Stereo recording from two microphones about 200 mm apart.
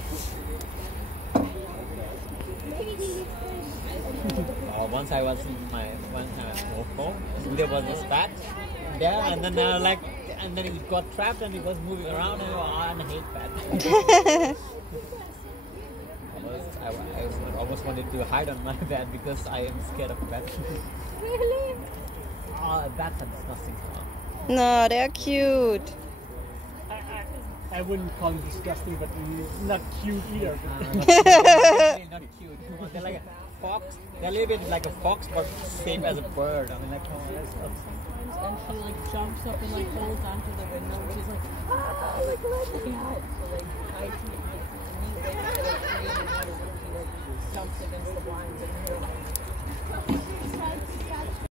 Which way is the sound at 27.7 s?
30° right (ahead or behind).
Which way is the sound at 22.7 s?
40° right (ahead or behind).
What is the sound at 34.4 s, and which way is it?
Speech, 35° right (ahead or behind).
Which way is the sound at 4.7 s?
35° right (ahead or behind).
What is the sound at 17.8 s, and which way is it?
Speech, 40° right (ahead or behind).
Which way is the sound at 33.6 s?
40° right (ahead or behind).